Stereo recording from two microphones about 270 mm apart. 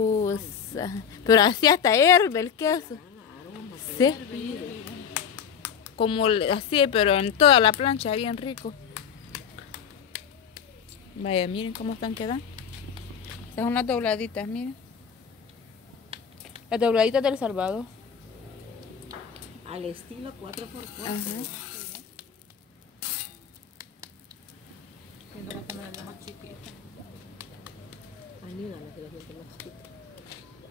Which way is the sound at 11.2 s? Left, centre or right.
Left.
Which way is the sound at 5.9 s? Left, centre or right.
Centre.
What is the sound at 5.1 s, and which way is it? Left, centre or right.
Clapping, centre.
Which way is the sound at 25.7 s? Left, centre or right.
Centre.